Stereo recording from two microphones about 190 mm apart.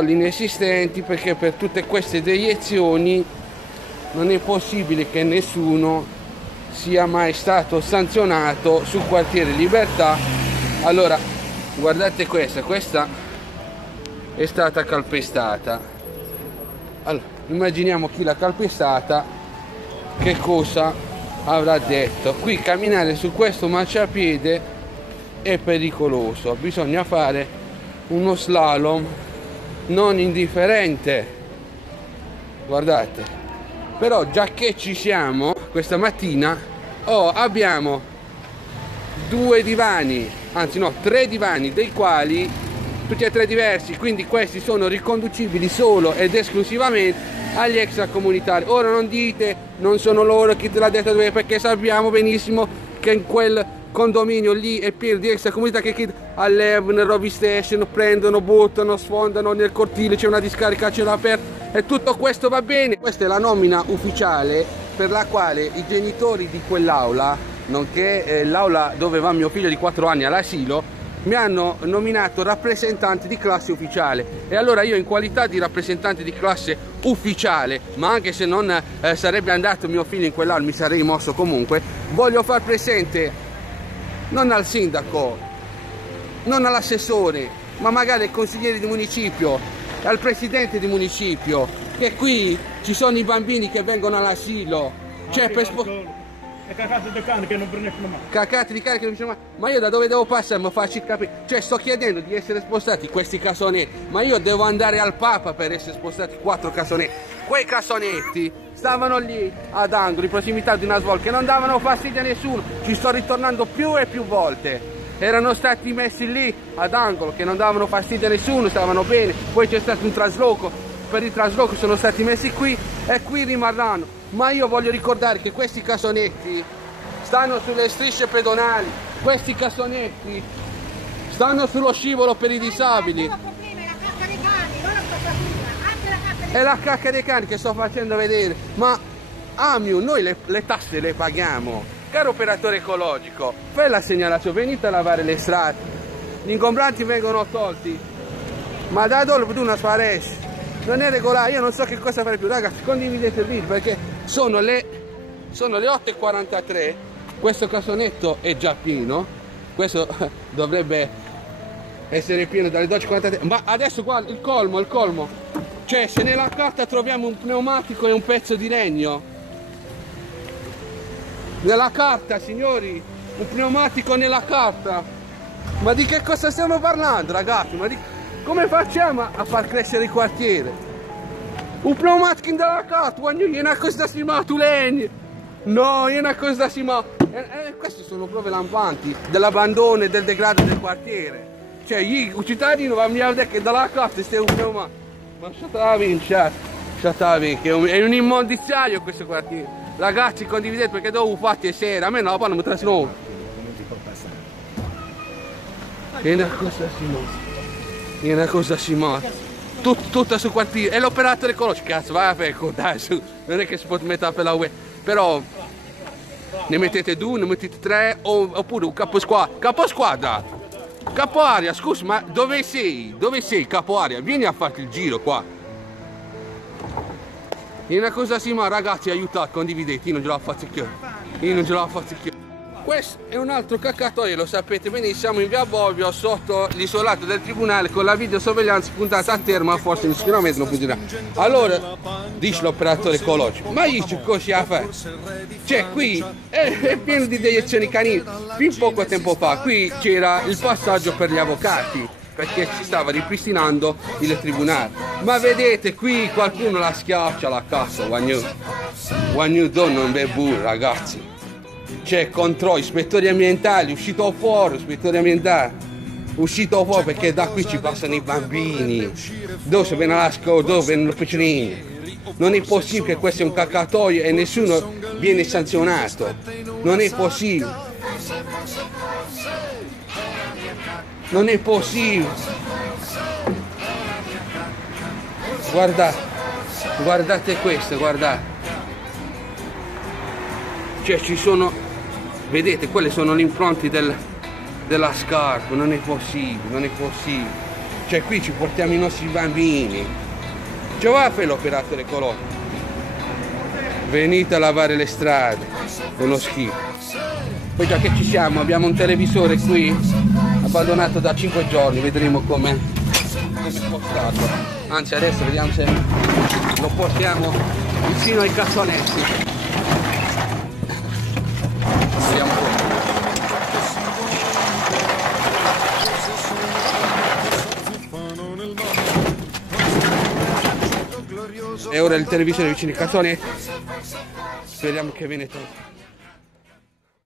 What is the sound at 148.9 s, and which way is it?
Speech, 15° right (ahead or behind).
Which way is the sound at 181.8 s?
15° right (ahead or behind).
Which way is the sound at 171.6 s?
20° right (ahead or behind).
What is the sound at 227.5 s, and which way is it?
A man's voice, 10° right (ahead or behind).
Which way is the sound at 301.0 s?
Centre (ahead or behind).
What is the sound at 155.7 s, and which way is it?
A man's voice, 25° right (ahead or behind).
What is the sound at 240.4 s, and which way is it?
A man's voice, centre (ahead or behind).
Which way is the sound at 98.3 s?
20° left (ahead or behind).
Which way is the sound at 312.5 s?
30° left (ahead or behind).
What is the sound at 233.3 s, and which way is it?
Speech, 20° left (ahead or behind).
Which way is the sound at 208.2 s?
Centre (ahead or behind).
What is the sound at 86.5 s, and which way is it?
Speech, 20° left (ahead or behind).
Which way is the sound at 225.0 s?
Centre (ahead or behind).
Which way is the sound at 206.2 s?
Centre (ahead or behind).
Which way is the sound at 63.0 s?
20° right (ahead or behind).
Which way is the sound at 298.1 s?
Centre (ahead or behind).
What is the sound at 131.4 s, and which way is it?
A man's voice, 20° right (ahead or behind).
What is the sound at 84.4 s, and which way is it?
Speech, 20° left (ahead or behind).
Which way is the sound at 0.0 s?
5° left (ahead or behind).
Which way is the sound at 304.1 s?
5° right (ahead or behind).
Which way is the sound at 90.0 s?
15° left (ahead or behind).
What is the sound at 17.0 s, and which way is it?
A man's voice, centre (ahead or behind).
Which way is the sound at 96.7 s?
45° left (ahead or behind).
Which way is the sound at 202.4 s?
10° right (ahead or behind).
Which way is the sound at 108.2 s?
10° right (ahead or behind).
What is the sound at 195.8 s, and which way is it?
Speech, 5° left (ahead or behind).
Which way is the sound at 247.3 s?
5° right (ahead or behind).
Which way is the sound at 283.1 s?
Centre (ahead or behind).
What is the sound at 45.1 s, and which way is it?
Speech, 15° left (ahead or behind).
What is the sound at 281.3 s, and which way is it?
Speech, centre (ahead or behind).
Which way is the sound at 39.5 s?
10° left (ahead or behind).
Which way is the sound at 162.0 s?
45° right (ahead or behind).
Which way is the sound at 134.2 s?
55° left (ahead or behind).